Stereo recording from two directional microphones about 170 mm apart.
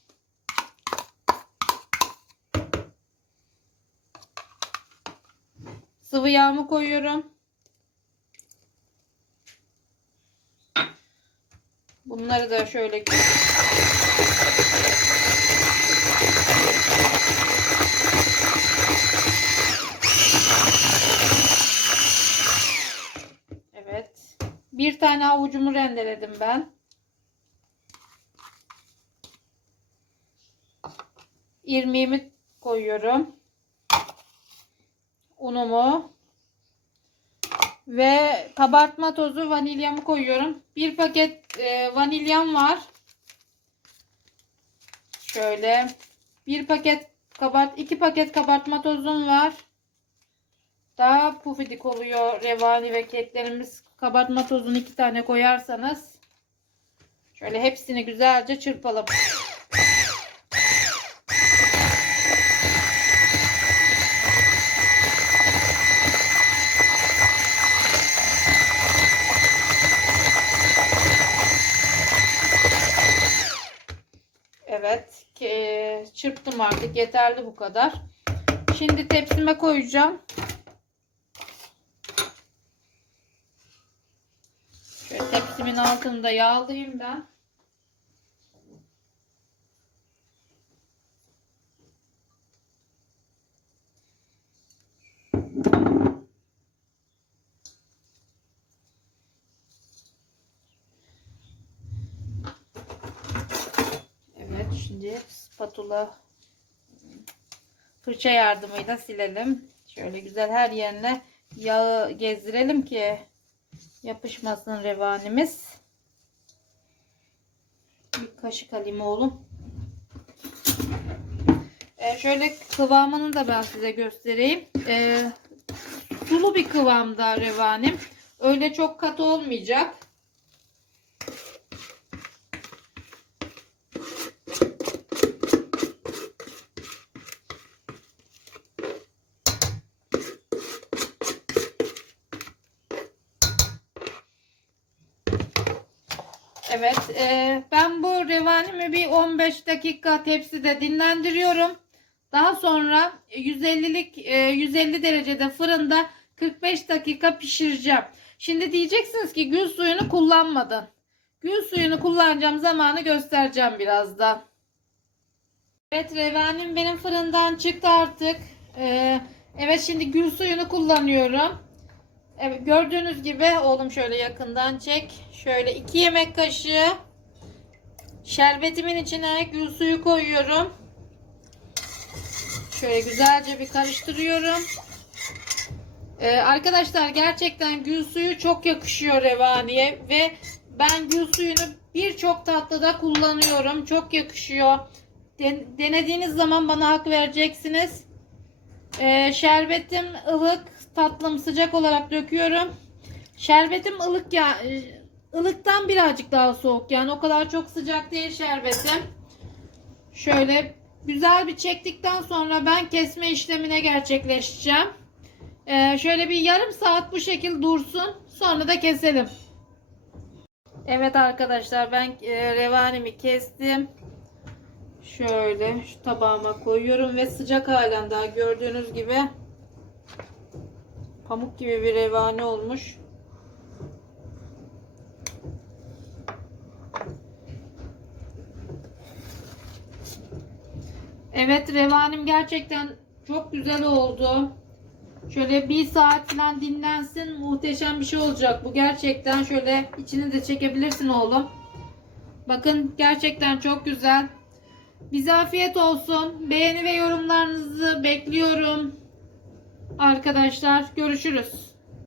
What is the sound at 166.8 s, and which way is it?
A woman's voice, 35° left (ahead or behind).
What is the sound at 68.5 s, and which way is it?
Ratchet, centre (ahead or behind).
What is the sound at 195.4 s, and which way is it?
A woman's voice, 40° left (ahead or behind).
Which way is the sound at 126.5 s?
40° left (ahead or behind).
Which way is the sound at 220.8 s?
55° left (ahead or behind).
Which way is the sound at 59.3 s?
5° left (ahead or behind).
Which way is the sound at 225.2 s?
45° left (ahead or behind).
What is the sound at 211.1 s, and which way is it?
A woman's voice, 40° left (ahead or behind).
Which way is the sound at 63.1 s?
Centre (ahead or behind).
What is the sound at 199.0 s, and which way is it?
Child singing, 40° left (ahead or behind).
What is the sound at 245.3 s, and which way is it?
A woman's voice, 40° left (ahead or behind).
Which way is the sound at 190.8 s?
45° left (ahead or behind).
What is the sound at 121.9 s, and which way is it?
Speech, 40° left (ahead or behind).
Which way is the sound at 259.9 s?
45° left (ahead or behind).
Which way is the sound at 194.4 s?
35° left (ahead or behind).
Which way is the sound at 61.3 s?
Centre (ahead or behind).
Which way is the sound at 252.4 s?
55° left (ahead or behind).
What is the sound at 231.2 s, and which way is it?
Speech, 35° left (ahead or behind).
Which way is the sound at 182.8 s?
50° left (ahead or behind).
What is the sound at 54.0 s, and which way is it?
A woman's voice, 50° left (ahead or behind).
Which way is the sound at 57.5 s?
35° left (ahead or behind).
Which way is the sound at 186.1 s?
55° left (ahead or behind).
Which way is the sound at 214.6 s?
50° left (ahead or behind).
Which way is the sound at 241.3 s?
40° left (ahead or behind).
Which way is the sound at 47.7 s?
40° left (ahead or behind).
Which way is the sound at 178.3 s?
40° left (ahead or behind).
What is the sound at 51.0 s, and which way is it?
Speech, 40° left (ahead or behind).